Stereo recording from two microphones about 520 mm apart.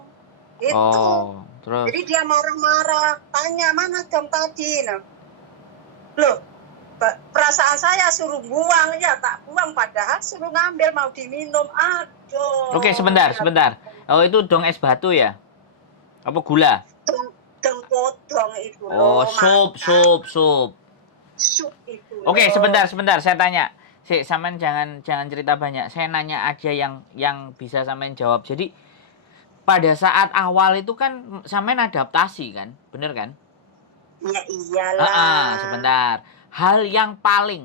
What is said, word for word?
Itu. Oh, terus? Jadi dia marah-marah, tanya mana jam tadi. Nah, loh, perasaan saya suruh buang, ya tak buang, padahal suruh ngambil mau diminum. Aduh. Oke, sebentar, sebentar. Oh, itu dong es batu ya? Apa gula? Dong, dong podong itu loh. Oh, sup, sup, sup. Sup itu. Oke, sebentar, sebentar, saya tanya. Si, sampean jangan jangan cerita banyak. Saya nanya aja yang yang bisa sampean jawab. Jadi pada saat awal itu kan sampean adaptasi kan, bener kan? Ya iyalah. Ah, sebentar. Hal yang paling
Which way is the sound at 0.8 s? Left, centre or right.
Left.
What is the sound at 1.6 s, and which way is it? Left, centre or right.
A man's voice, left.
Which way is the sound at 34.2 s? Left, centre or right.
Right.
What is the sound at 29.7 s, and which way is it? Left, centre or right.
Speech, left.